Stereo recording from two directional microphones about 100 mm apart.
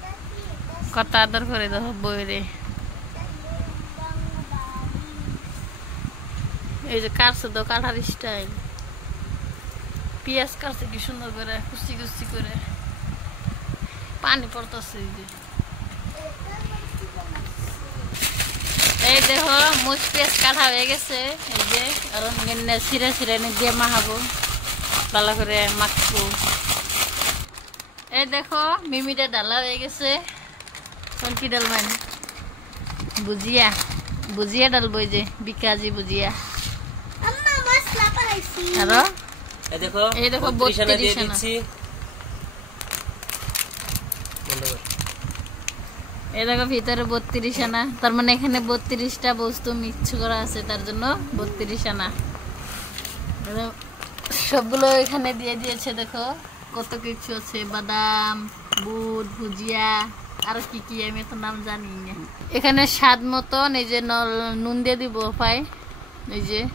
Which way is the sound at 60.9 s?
10° right (ahead or behind).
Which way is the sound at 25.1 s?
5° right (ahead or behind).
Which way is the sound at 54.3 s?
10° left (ahead or behind).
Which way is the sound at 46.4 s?
Centre (ahead or behind).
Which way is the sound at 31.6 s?
5° right (ahead or behind).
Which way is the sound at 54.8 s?
Centre (ahead or behind).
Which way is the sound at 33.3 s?
20° right (ahead or behind).